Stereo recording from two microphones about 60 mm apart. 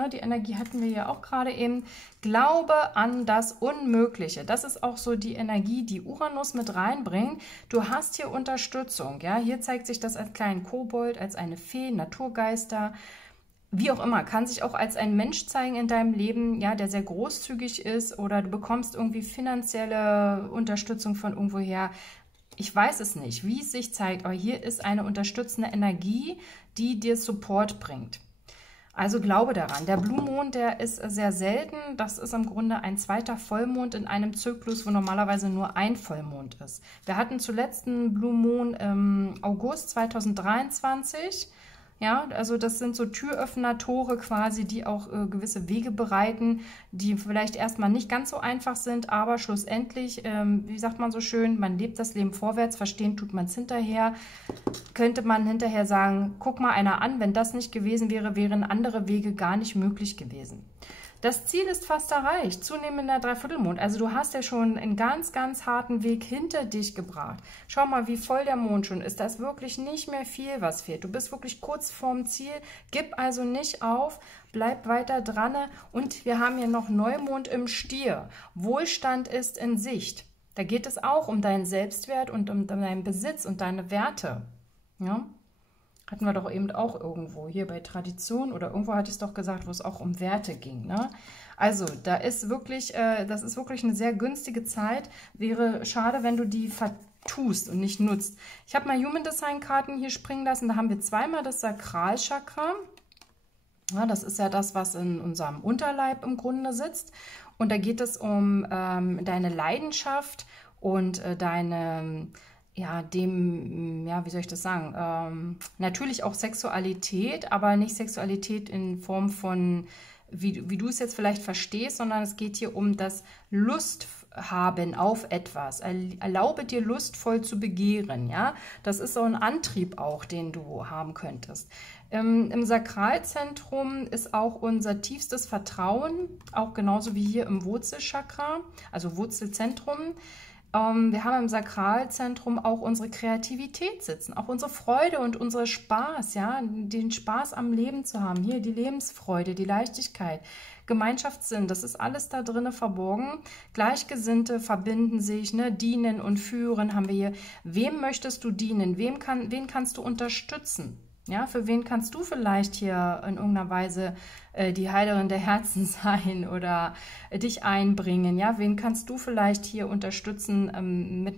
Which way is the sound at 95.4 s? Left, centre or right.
Left.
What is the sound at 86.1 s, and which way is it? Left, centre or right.
Speech, centre.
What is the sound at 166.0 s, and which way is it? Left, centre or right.
Speech, left.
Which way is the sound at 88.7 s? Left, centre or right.
Left.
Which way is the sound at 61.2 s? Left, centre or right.
Right.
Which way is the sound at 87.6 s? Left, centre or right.
Left.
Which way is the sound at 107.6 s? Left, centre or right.
Centre.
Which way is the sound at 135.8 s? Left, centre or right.
Centre.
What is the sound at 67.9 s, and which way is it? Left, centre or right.
Speech, right.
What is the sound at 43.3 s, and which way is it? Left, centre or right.
A woman's voice, centre.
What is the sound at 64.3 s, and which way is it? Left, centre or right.
Speech, right.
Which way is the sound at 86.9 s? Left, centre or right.
Left.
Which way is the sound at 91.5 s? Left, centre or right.
Centre.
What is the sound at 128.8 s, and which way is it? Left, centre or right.
Speech, left.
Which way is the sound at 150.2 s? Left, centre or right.
Left.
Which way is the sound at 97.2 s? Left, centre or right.
Centre.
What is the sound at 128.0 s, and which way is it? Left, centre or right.
Speech, centre.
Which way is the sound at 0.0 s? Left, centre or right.
Left.